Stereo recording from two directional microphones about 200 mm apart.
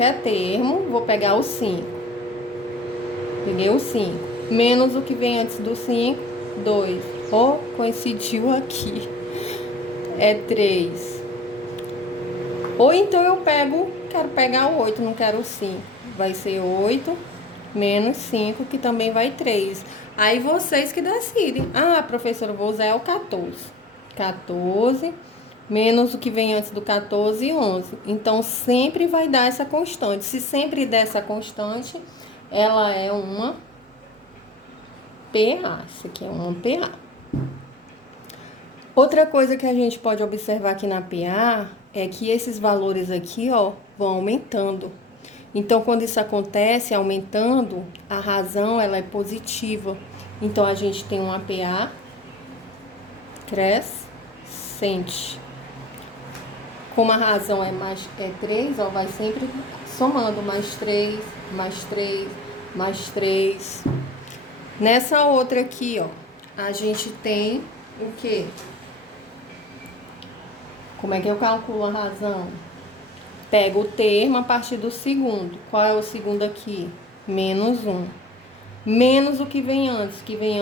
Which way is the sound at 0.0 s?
30° left (ahead or behind).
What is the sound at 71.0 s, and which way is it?
A woman's voice, 30° left (ahead or behind).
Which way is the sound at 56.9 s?
35° left (ahead or behind).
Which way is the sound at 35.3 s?
25° left (ahead or behind).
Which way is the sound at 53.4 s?
30° left (ahead or behind).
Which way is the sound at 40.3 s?
30° left (ahead or behind).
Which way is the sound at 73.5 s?
30° left (ahead or behind).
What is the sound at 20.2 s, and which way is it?
A woman's voice, 40° left (ahead or behind).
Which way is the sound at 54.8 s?
30° left (ahead or behind).